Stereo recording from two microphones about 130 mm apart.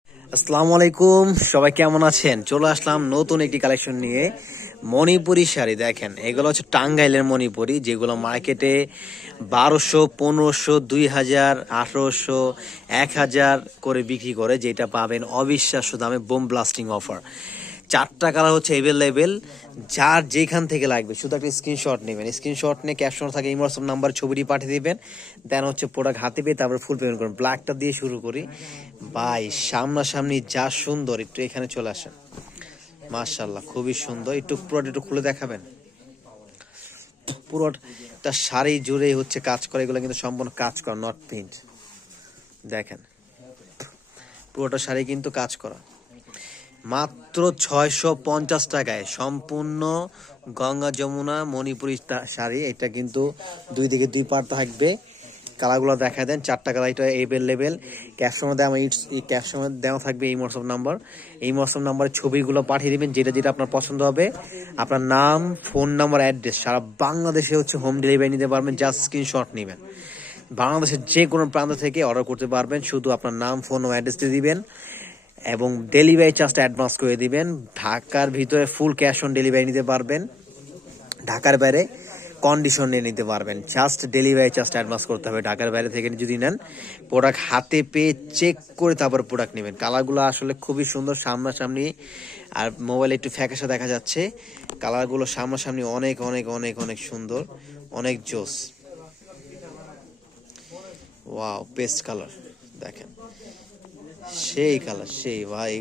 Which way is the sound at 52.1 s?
20° right (ahead or behind).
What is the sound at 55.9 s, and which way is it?
A man's voice, 10° right (ahead or behind).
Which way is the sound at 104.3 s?
Centre (ahead or behind).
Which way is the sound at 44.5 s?
5° right (ahead or behind).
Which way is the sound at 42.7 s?
15° right (ahead or behind).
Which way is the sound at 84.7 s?
15° right (ahead or behind).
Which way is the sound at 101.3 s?
Centre (ahead or behind).